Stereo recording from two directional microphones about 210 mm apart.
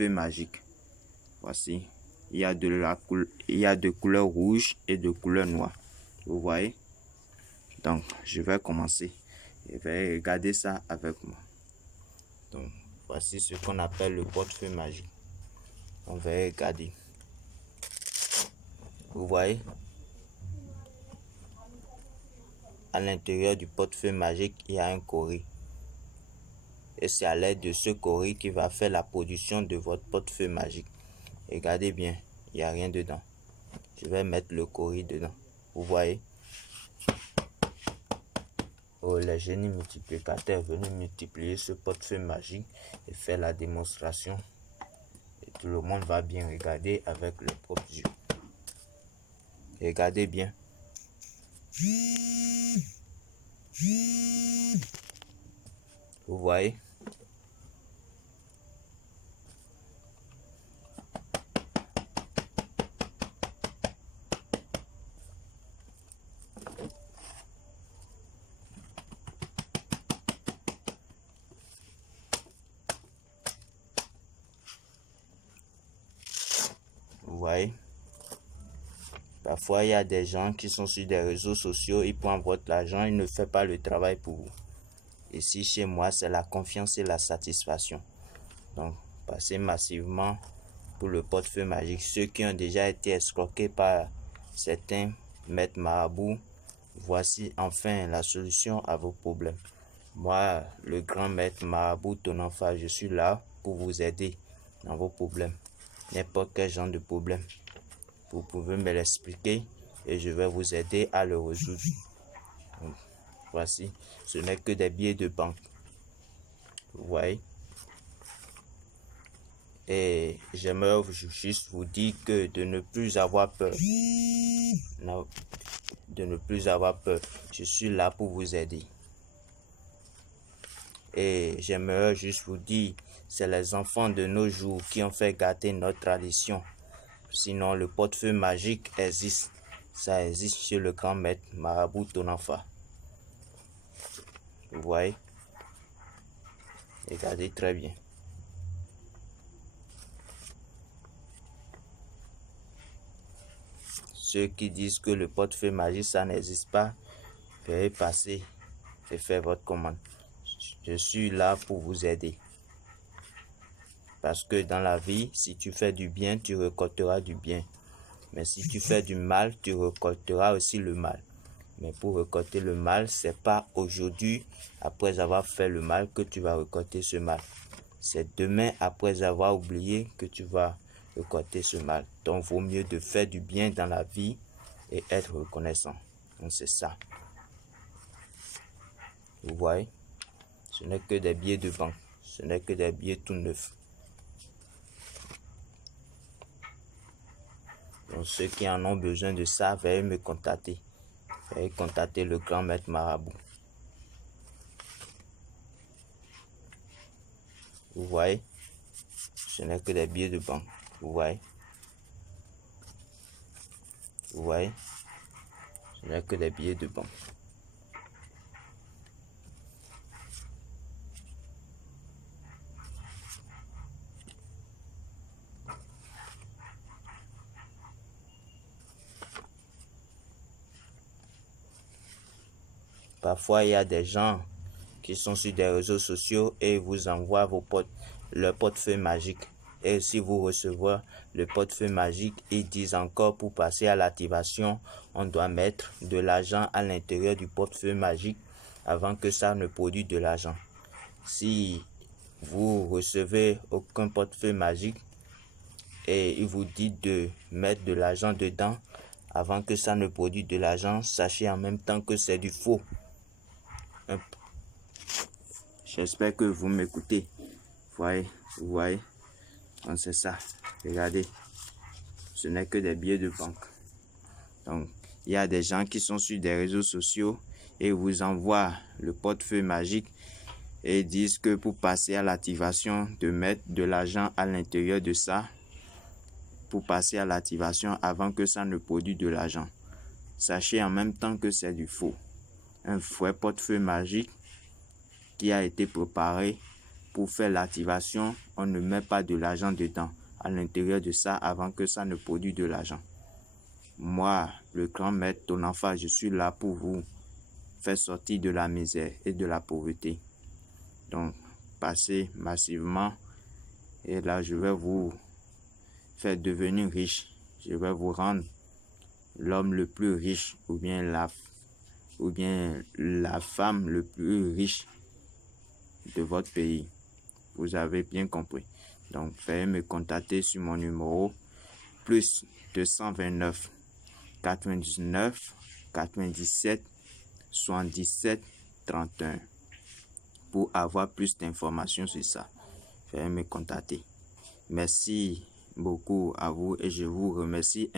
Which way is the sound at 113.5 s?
55° right (ahead or behind).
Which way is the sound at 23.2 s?
50° right (ahead or behind).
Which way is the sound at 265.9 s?
20° right (ahead or behind).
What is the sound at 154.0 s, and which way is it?
Speech, 55° right (ahead or behind).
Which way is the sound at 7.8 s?
20° right (ahead or behind).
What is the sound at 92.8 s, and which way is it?
Speech, 50° right (ahead or behind).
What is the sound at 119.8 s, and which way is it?
Speech, 50° right (ahead or behind).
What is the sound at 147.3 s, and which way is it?
Speech, 50° right (ahead or behind).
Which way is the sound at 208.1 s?
50° right (ahead or behind).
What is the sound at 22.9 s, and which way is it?
Speech, 45° right (ahead or behind).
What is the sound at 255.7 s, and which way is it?
Speech, 55° right (ahead or behind).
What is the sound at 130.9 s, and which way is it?
Speech, 50° right (ahead or behind).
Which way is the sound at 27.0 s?
50° right (ahead or behind).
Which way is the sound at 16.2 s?
45° right (ahead or behind).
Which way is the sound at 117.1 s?
55° right (ahead or behind).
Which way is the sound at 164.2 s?
55° right (ahead or behind).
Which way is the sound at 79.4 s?
50° right (ahead or behind).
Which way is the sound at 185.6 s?
50° right (ahead or behind).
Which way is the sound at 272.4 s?
15° right (ahead or behind).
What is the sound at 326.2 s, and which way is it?
Speech, 10° right (ahead or behind).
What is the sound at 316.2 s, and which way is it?
Speech, 5° right (ahead or behind).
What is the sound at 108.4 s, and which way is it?
Speech, 50° right (ahead or behind).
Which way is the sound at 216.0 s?
55° right (ahead or behind).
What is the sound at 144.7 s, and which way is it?
Speech, 50° right (ahead or behind).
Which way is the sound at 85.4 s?
50° right (ahead or behind).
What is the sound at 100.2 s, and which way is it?
Speech, 55° right (ahead or behind).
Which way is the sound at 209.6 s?
50° right (ahead or behind).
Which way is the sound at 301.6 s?
10° right (ahead or behind).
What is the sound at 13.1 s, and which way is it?
Speech, 50° right (ahead or behind).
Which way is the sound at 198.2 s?
55° right (ahead or behind).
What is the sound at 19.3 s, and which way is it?
Speech, 55° right (ahead or behind).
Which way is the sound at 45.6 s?
55° right (ahead or behind).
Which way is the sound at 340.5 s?
5° right (ahead or behind).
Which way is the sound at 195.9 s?
50° right (ahead or behind).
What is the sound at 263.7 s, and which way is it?
Dog, 50° right (ahead or behind).